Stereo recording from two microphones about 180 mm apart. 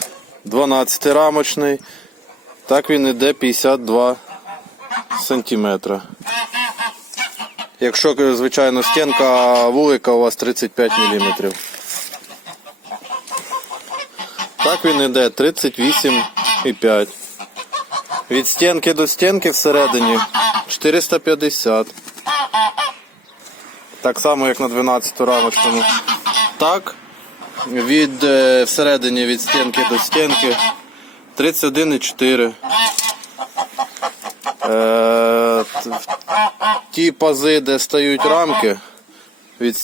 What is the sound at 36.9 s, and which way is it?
Speech, centre (ahead or behind).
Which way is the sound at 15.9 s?
50° left (ahead or behind).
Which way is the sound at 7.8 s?
Centre (ahead or behind).